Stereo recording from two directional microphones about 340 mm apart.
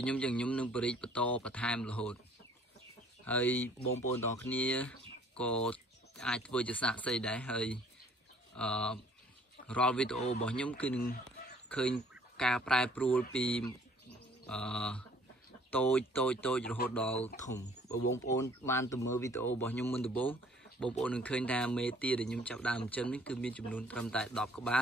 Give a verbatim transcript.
nhung chẳng nhung nâng bridge bắt to bắt time là hồn hơi bom bồn đó kia có ai vừa cho sạc xây đấy hơi roll video bỏ nhung kinh khơi ca prai pro pi tôi tôi tôi rồi hốt đó thùng bom bồn man từ mơ video bỏ nhung mình từ bốn bom bồn đừng khơi ra mê tia để nhung chạm đàm chân cứ biên chụp luôn trăm tại đọc các bác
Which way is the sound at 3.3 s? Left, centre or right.
Centre.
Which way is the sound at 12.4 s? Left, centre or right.
Centre.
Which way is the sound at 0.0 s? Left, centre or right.
Centre.